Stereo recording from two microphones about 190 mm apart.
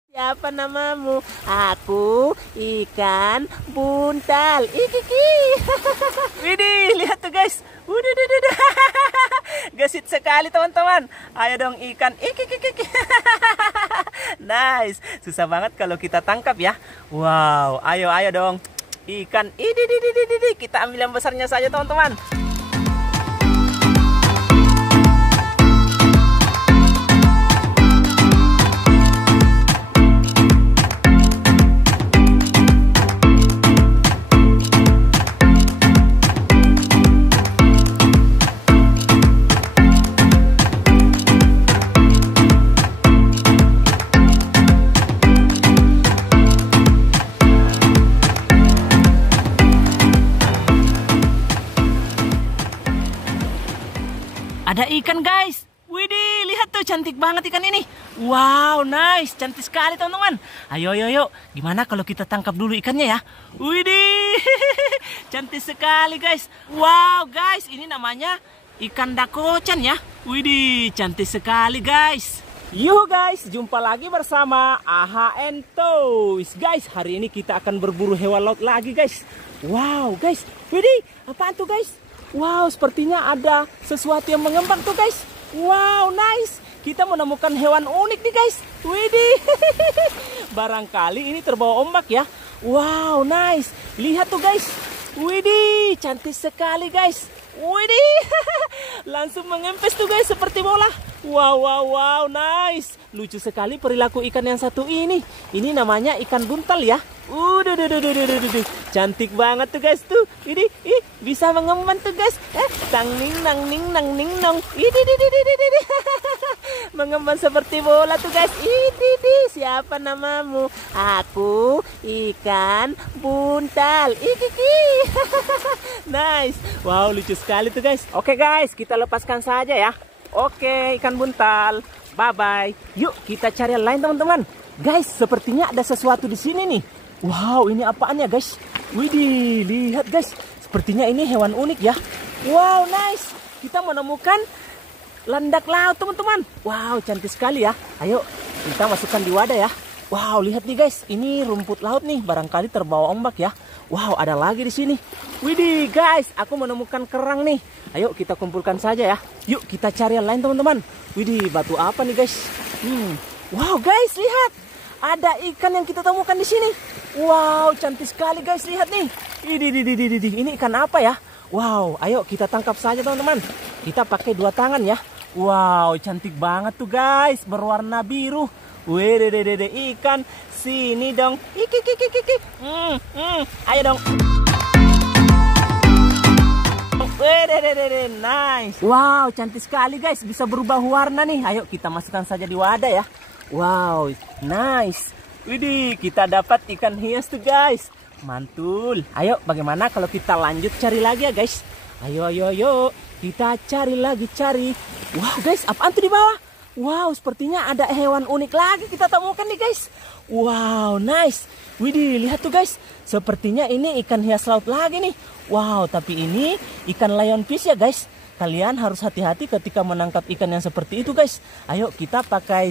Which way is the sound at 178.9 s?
20° right (ahead or behind).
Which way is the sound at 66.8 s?
5° left (ahead or behind).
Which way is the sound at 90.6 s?
25° right (ahead or behind).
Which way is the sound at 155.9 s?
10° right (ahead or behind).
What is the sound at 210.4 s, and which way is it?
Speech, 30° right (ahead or behind).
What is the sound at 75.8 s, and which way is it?
Speech, 35° right (ahead or behind).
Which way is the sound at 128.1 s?
10° right (ahead or behind).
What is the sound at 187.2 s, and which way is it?
Speech, 25° right (ahead or behind).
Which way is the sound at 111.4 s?
25° right (ahead or behind).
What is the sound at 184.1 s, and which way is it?
Speech, centre (ahead or behind).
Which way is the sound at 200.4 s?
25° right (ahead or behind).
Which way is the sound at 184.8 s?
Centre (ahead or behind).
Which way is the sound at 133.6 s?
5° right (ahead or behind).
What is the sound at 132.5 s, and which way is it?
Speech, 10° left (ahead or behind).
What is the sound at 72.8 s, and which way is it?
Speech, 20° right (ahead or behind).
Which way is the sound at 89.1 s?
20° right (ahead or behind).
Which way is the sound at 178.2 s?
15° right (ahead or behind).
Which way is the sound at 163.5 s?
20° right (ahead or behind).